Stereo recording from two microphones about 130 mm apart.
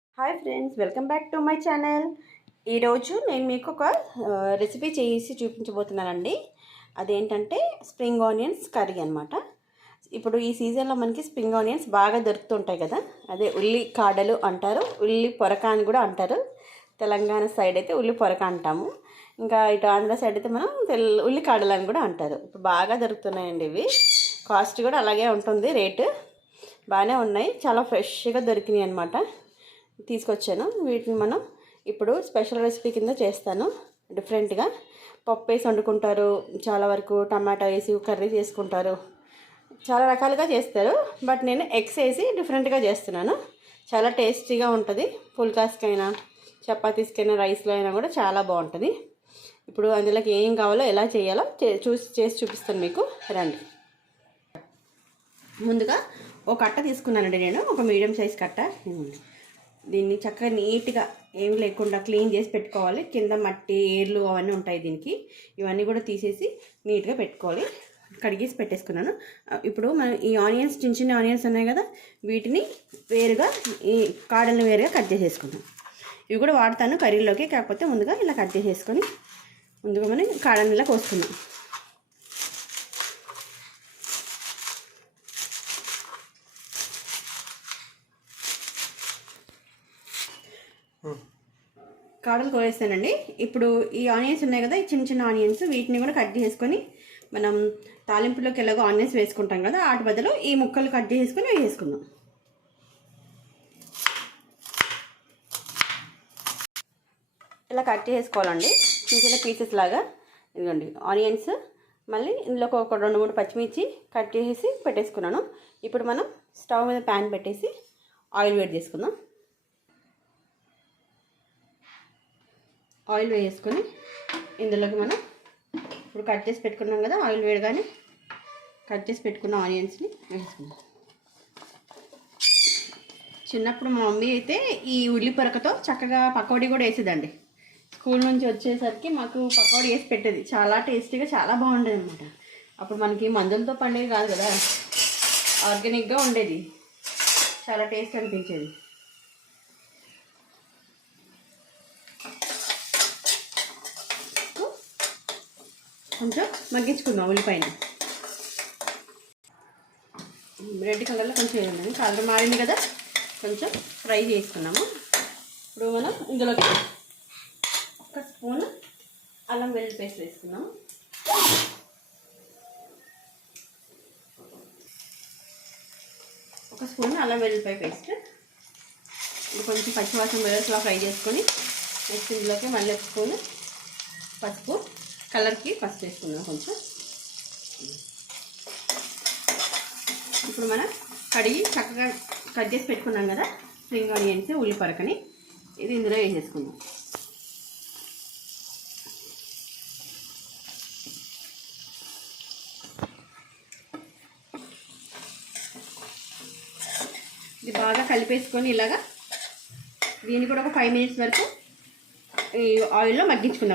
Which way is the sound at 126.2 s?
80° right.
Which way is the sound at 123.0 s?
90° right.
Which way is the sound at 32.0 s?
10° right (ahead or behind).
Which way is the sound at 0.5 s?
5° left (ahead or behind).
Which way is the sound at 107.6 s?
5° right (ahead or behind).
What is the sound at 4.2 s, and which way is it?
A woman's voice, centre (ahead or behind).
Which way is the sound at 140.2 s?
90° right.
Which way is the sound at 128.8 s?
90° right.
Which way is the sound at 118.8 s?
15° right (ahead or behind).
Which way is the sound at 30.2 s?
15° right (ahead or behind).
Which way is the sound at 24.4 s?
5° right (ahead or behind).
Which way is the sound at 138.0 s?
75° right (ahead or behind).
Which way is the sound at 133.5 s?
90° right.